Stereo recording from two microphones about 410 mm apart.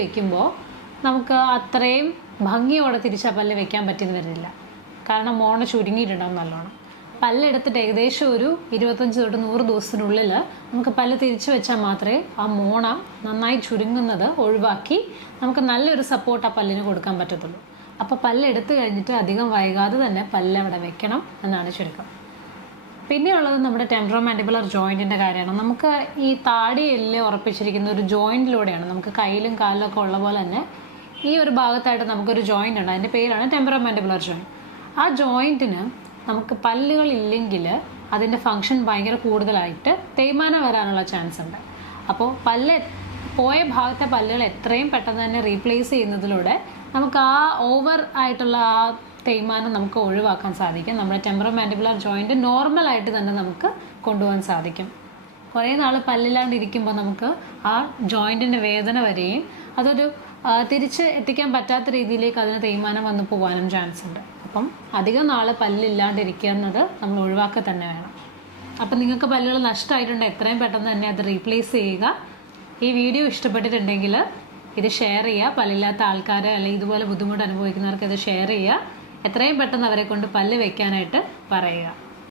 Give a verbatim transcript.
വെക്കുമ്പോൾ നമുക്ക് അത്രയും ഭംഗിയോടെ തിരിച്ച് ആ പല്ല് വെക്കാൻ പറ്റിയെന്ന് വരില്ല. കാരണം മോണ ചുരുങ്ങിയിട്ടുണ്ടാകും നല്ലോണം. പല്ലെടുത്തിട്ട് ഏകദേശം ഒരു ഇരുപത്തഞ്ച് തൊട്ട് നൂറ് ദിവസത്തിനുള്ളിൽ നമുക്ക് പല്ല് തിരിച്ചു വെച്ചാൽ മാത്രമേ ആ മോണ നന്നായി ചുരുങ്ങുന്നത് ഒഴിവാക്കി നമുക്ക് നല്ലൊരു സപ്പോർട്ട് ആ പല്ലിന് കൊടുക്കാൻ പറ്റത്തുള്ളൂ. അപ്പോൾ പല്ലെടുത്ത് കഴിഞ്ഞിട്ട് അധികം വൈകാതെ തന്നെ പല്ല് അവിടെ വെക്കണം എന്നാണ് ചുരുക്കം. പിന്നെയുള്ളത് നമ്മുടെ ടെമ്പറോ മാൻഡിബുലർ ജോയിൻറ്റിൻ്റെ കാര്യമാണ്. നമുക്ക് ഈ താടി എല്ല് ഉറപ്പിച്ചിരിക്കുന്ന ഒരു ജോയിൻറ്റിലൂടെയാണ്, നമുക്ക് കയ്യിലും കാലിലും ഒക്കെ ഉള്ള പോലെ തന്നെ ഈ ഒരു ഭാഗത്തായിട്ട് നമുക്കൊരു ജോയിൻ്റ് ഉണ്ട്. അതിൻ്റെ പേരാണ് ടെമ്പറോ മാൻഡിബുലർ ജോയിൻറ്റ്. ആ ജോയിൻറ്റിന് നമുക്ക് പല്ലുകളില്ലെങ്കിൽ അതിൻ്റെ ഫങ്ഷൻ ഭയങ്കര കൂടുതലായിട്ട് തേയ്മാനം വരാനുള്ള ചാൻസ് ഉണ്ട്. അപ്പോൾ പല്ല് പോയ ഭാഗത്തെ പല്ലുകൾ എത്രയും പെട്ടെന്ന് തന്നെ റീപ്ലേസ് ചെയ്യുന്നതിലൂടെ നമുക്ക് ആ ഓവർ ആയിട്ടുള്ള ആ തേയ്മാനം നമുക്ക് ഒഴിവാക്കാൻ സാധിക്കും. നമ്മുടെ ടെമ്പറോ മാൻഡിബുലർ ജോയിൻറ്റ് നോർമലായിട്ട് തന്നെ നമുക്ക് കൊണ്ടുപോകാൻ സാധിക്കും. കുറേ നാൾ പല്ലില്ലാണ്ടിരിക്കുമ്പോൾ നമുക്ക് ആ ജോയിൻറ്റിൻ്റെ വേദന വരികയും അതൊരു തിരിച്ച് എത്തിക്കാൻ പറ്റാത്ത രീതിയിലേക്ക് അതിന് തേയ്മാനം വന്ന് പോകാനും ചാൻസ് ഉണ്ട്. അപ്പം അധികം നാൾ പല്ലില്ലാണ്ടിരിക്കുന്നത് നമ്മൾ ഒഴിവാക്കുക തന്നെ വേണം. അപ്പം നിങ്ങൾക്ക് പല്ലുകൾ നഷ്ടമായിട്ടുണ്ട്, എത്രയും പെട്ടെന്ന് തന്നെ അത് റീപ്ലേസ് ചെയ്യുക. ഈ വീഡിയോ ഇഷ്ടപ്പെട്ടിട്ടുണ്ടെങ്കിൽ ഇത് ഷെയർ ചെയ്യുക. പല്ലില്ലാത്ത ആൾക്കാർ അല്ലെങ്കിൽ ഇതുപോലെ ബുദ്ധിമുട്ട് അനുഭവിക്കുന്നവർക്ക് ഇത് ഷെയർ ചെയ്യുക. എത്രയും പെട്ടെന്ന് അവരെ കൊണ്ട് പല്ല് വെക്കാനായിട്ട് പറയുക.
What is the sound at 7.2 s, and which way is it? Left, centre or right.
A woman's voice, right.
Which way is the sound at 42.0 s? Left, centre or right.
Right.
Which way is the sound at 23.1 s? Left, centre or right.
Right.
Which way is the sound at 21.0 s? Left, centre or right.
Right.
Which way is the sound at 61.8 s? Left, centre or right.
Right.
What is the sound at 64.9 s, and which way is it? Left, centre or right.
A woman's voice, right.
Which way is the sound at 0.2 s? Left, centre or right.
Right.